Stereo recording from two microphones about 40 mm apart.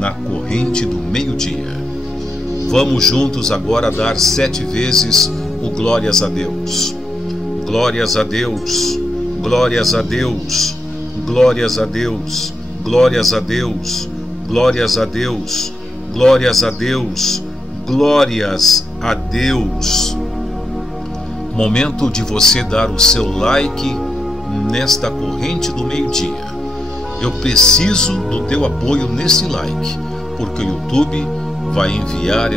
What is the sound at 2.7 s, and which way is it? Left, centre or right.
Speech, centre.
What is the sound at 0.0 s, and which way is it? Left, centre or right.
Speech, left.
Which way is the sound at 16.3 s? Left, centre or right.
Centre.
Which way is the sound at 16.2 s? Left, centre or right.
Centre.